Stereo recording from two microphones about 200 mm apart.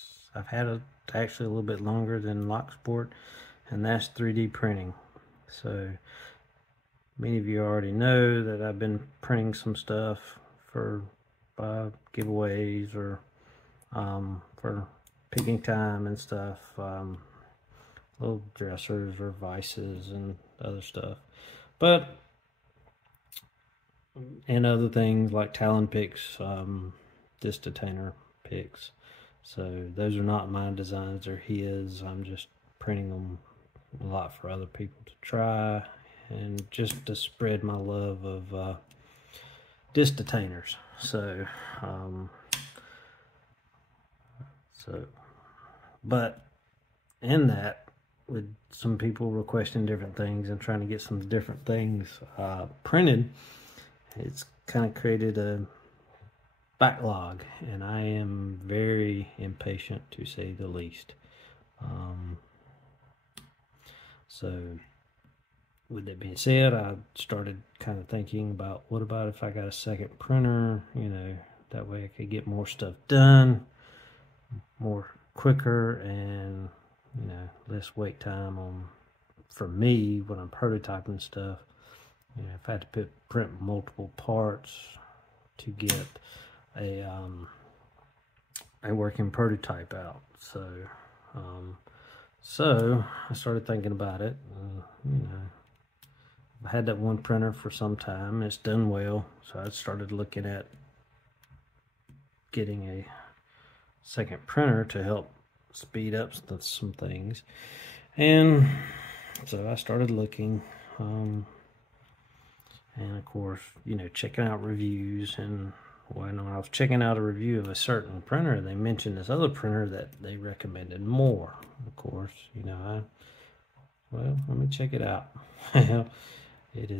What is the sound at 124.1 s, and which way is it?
Speech, 30° left (ahead or behind).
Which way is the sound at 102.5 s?
15° left (ahead or behind).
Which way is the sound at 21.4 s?
30° left (ahead or behind).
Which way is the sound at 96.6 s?
20° left (ahead or behind).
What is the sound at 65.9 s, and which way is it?
Speech, 30° left (ahead or behind).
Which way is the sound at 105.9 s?
10° left (ahead or behind).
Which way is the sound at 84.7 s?
20° left (ahead or behind).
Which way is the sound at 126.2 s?
25° left (ahead or behind).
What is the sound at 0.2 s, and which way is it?
Speech, 15° left (ahead or behind).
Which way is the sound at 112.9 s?
20° left (ahead or behind).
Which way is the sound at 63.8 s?
30° left (ahead or behind).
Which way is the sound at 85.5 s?
20° left (ahead or behind).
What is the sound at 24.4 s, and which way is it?
Speech, 35° left (ahead or behind).